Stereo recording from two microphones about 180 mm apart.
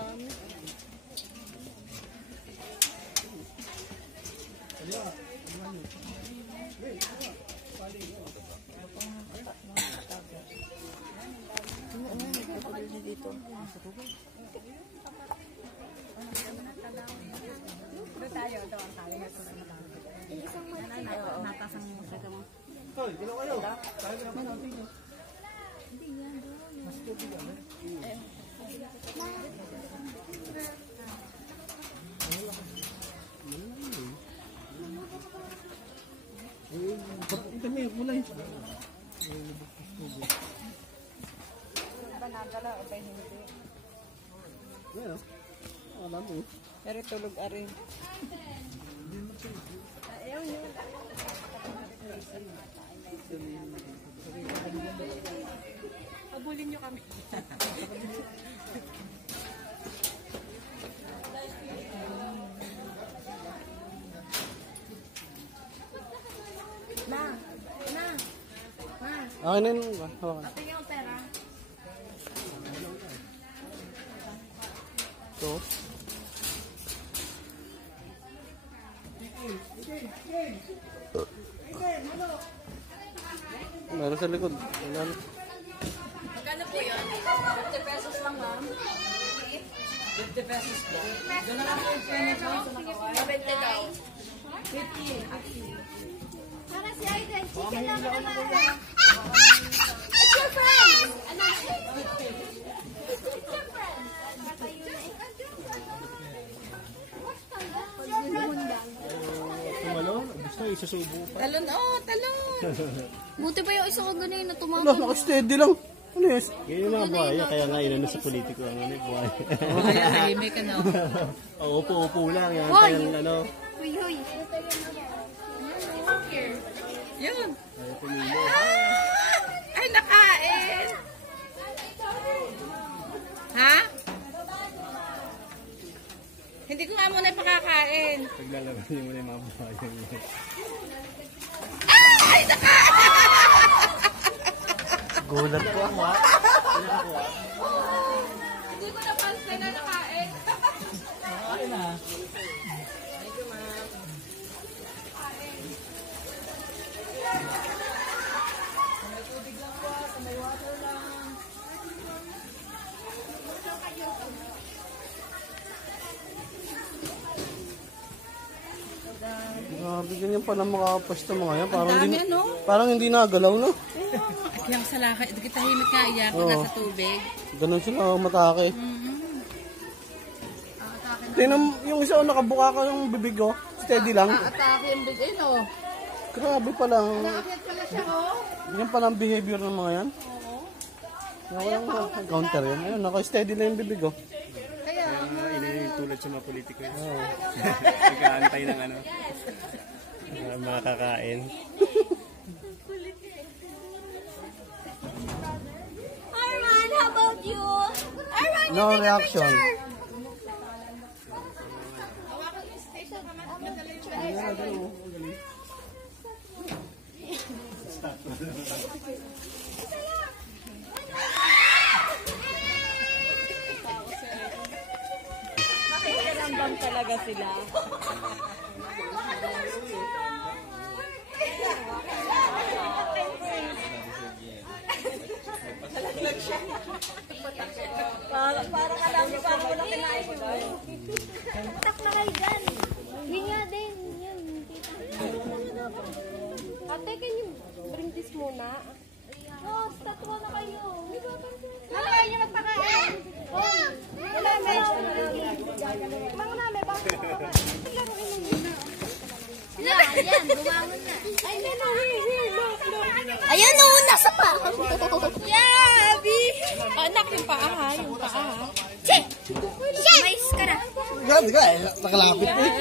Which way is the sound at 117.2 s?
45° left (ahead or behind).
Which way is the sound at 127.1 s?
65° right (ahead or behind).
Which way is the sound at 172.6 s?
5° right (ahead or behind).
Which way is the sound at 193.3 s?
15° right (ahead or behind).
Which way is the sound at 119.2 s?
55° left (ahead or behind).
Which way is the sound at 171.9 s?
60° left (ahead or behind).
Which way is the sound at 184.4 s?
60° left (ahead or behind).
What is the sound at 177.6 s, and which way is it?
Speech, 20° right (ahead or behind).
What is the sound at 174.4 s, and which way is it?
Speech, 75° left (ahead or behind).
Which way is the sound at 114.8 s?
15° right (ahead or behind).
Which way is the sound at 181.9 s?
10° right (ahead or behind).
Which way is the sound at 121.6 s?
65° left (ahead or behind).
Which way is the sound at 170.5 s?
Centre (ahead or behind).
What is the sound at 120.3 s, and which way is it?
Speech, 65° right (ahead or behind).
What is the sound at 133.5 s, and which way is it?
Speech, 55° right (ahead or behind).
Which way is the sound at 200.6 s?
55° right (ahead or behind).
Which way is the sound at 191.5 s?
20° right (ahead or behind).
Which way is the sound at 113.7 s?
55° right (ahead or behind).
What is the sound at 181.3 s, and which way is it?
Speech, 10° right (ahead or behind).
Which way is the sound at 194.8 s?
65° left (ahead or behind).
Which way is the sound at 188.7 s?
20° right (ahead or behind).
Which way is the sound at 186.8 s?
Centre (ahead or behind).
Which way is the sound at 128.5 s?
75° right (ahead or behind).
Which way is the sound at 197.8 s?
50° left (ahead or behind).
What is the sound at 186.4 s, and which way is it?
Speech, 15° right (ahead or behind).